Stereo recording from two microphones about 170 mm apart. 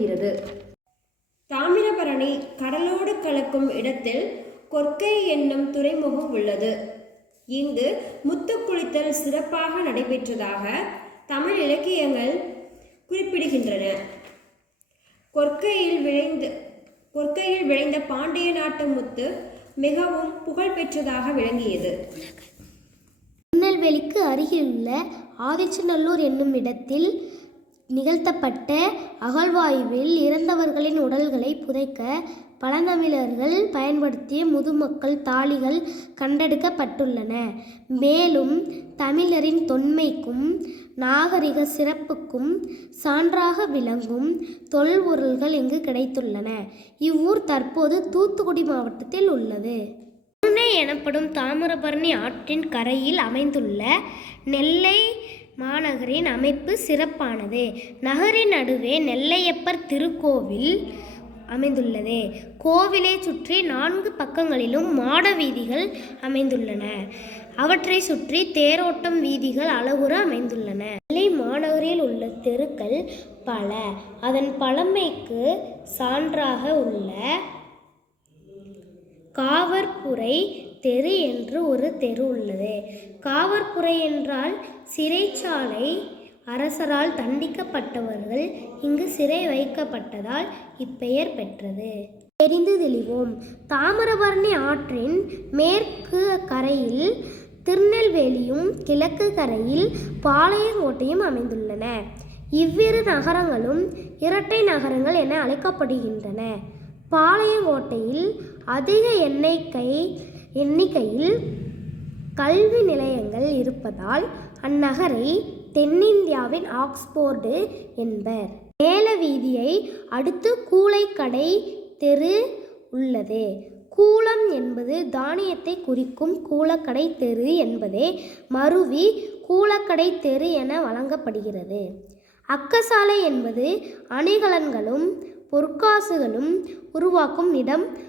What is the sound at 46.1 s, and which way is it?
A woman's voice, 30° right (ahead or behind).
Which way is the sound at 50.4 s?
5° left (ahead or behind).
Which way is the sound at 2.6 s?
50° left (ahead or behind).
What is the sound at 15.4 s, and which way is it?
A woman's voice, 45° left (ahead or behind).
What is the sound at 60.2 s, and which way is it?
A woman's voice, 15° left (ahead or behind).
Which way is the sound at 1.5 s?
50° left (ahead or behind).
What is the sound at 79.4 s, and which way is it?
A woman's voice, 5° left (ahead or behind).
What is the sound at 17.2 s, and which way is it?
A woman's voice, 45° left (ahead or behind).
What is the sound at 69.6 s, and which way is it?
A woman's voice, 10° left (ahead or behind).